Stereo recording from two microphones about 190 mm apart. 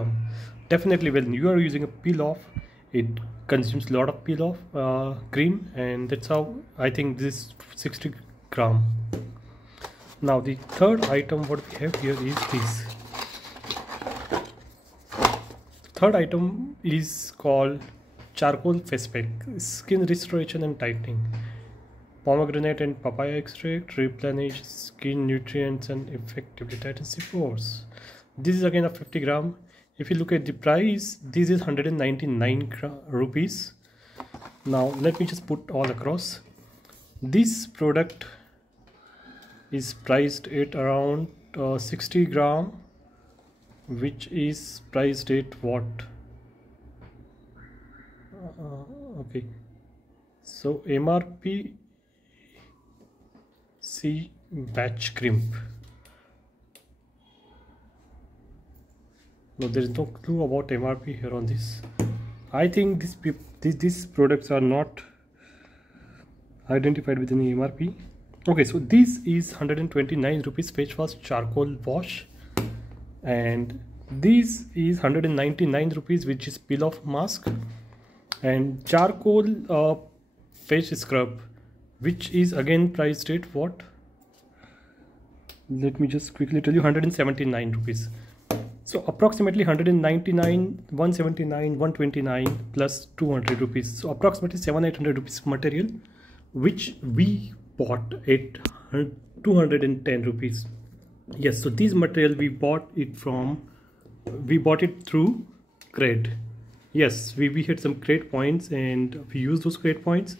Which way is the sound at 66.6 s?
5° right (ahead or behind).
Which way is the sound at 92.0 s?
Centre (ahead or behind).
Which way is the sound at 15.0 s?
Centre (ahead or behind).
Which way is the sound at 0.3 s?
Centre (ahead or behind).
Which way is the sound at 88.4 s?
10° right (ahead or behind).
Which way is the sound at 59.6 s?
5° left (ahead or behind).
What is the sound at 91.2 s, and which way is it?
Speech, 20° left (ahead or behind).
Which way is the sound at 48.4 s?
5° left (ahead or behind).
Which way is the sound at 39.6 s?
Centre (ahead or behind).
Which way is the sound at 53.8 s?
5° left (ahead or behind).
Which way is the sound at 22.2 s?
5° left (ahead or behind).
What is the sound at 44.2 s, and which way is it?
Speech, centre (ahead or behind).